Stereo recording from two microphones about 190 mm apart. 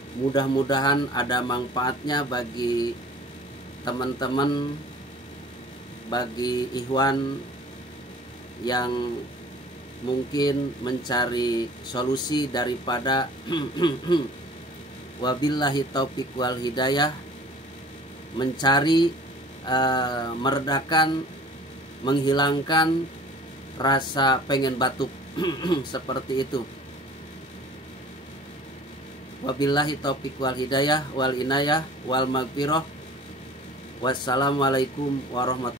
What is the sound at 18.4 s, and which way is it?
Speech, 20° left (ahead or behind).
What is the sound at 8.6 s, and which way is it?
Speech, 20° left (ahead or behind).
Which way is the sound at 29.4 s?
25° left (ahead or behind).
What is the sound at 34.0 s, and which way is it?
Speech, 25° left (ahead or behind).